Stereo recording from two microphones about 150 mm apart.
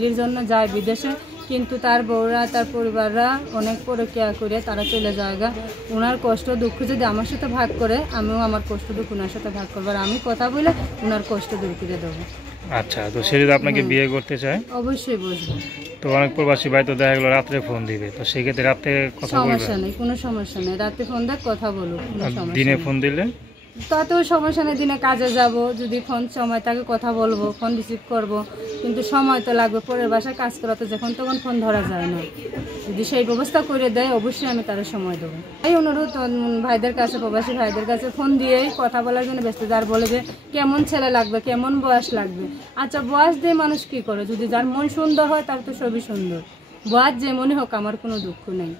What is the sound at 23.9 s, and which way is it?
Speech, 25° right (ahead or behind).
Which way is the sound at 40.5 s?
35° right (ahead or behind).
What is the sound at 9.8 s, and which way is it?
Speech, 35° right (ahead or behind).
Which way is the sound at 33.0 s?
35° right (ahead or behind).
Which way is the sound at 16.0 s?
5° right (ahead or behind).